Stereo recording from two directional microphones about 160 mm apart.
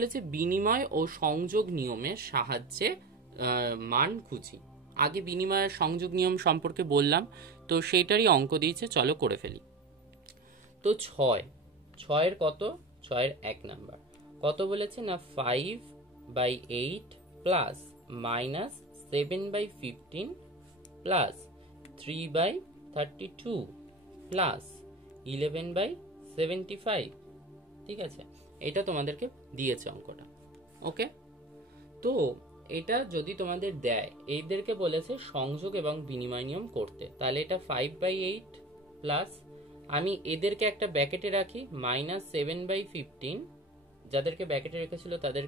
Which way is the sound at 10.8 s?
40° right (ahead or behind).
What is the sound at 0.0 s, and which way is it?
Speech, 65° right (ahead or behind).